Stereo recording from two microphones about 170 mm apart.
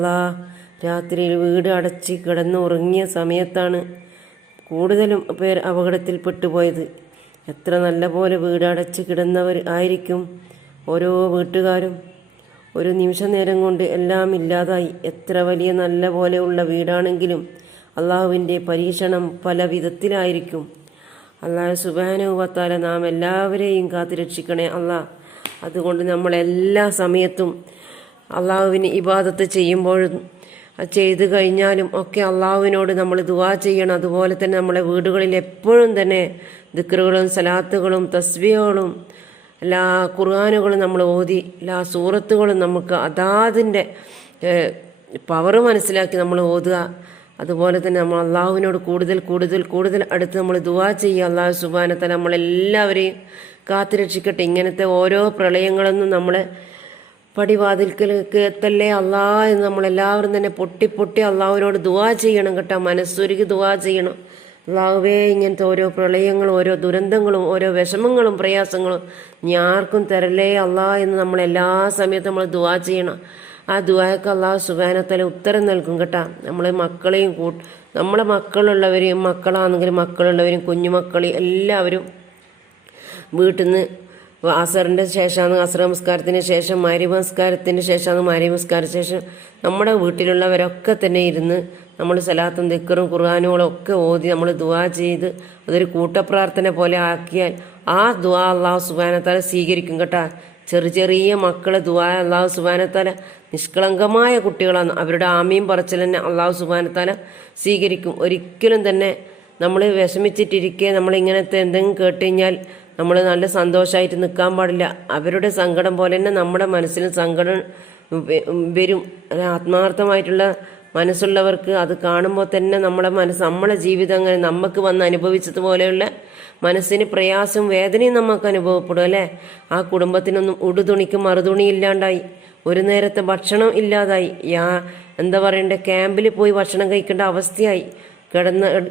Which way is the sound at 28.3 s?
5° left (ahead or behind).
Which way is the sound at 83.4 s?
15° right (ahead or behind).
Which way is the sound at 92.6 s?
10° right (ahead or behind).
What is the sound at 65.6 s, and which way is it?
A man's voice, 20° right (ahead or behind).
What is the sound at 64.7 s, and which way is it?
Mantra, 20° right (ahead or behind).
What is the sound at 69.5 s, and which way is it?
A man's voice, 15° right (ahead or behind).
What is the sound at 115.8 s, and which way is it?
A man's voice, 5° right (ahead or behind).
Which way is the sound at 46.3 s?
5° right (ahead or behind).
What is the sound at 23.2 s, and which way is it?
A woman's voice, 5° right (ahead or behind).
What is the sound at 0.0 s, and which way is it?
Speech, 10° right (ahead or behind).